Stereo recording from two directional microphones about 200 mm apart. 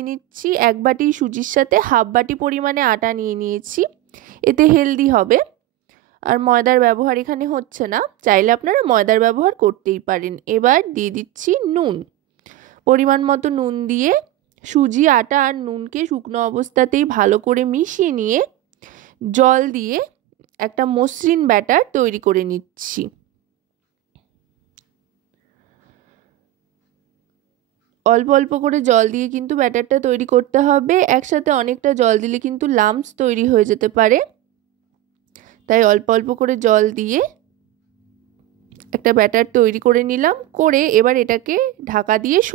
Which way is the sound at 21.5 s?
40° right (ahead or behind).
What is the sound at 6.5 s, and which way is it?
A woman's voice, 45° right (ahead or behind).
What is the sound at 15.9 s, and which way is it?
A woman's voice, 35° right (ahead or behind).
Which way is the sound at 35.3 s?
40° right (ahead or behind).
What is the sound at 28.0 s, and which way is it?
Speech, 40° right (ahead or behind).